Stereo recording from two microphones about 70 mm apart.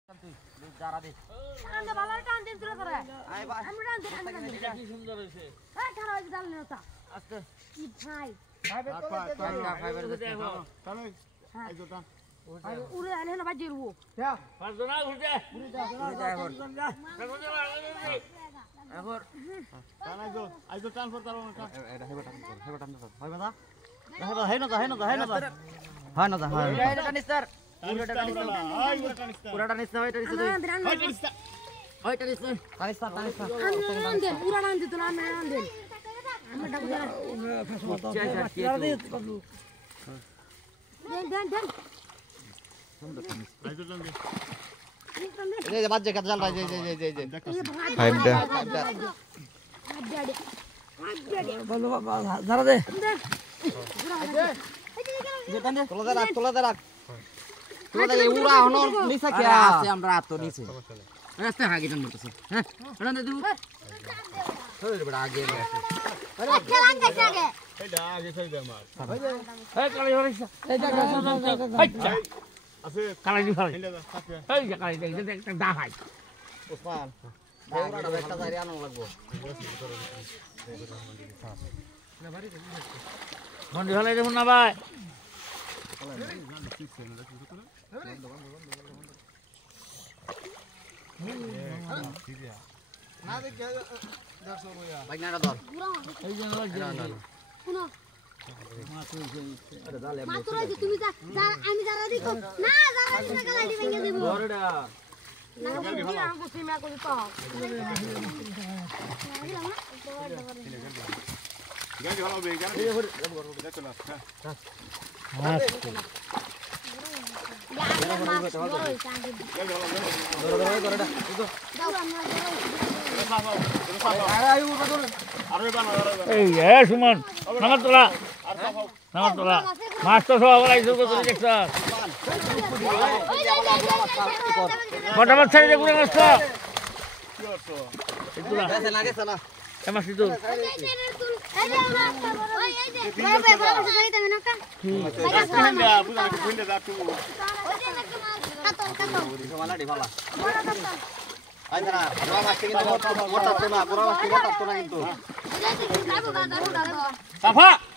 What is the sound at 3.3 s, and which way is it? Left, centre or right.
Speech, right.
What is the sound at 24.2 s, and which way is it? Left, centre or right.
Speech, right.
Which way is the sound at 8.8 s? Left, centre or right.
Right.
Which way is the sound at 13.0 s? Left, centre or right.
Centre.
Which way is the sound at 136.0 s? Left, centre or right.
Centre.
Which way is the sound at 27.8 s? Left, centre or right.
Centre.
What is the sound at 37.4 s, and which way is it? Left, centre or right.
Speech, right.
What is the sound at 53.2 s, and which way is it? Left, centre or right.
Speech, centre.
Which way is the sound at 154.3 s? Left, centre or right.
Centre.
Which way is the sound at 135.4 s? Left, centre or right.
Left.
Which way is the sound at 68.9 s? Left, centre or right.
Right.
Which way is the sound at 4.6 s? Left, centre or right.
Right.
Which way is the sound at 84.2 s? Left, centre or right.
Centre.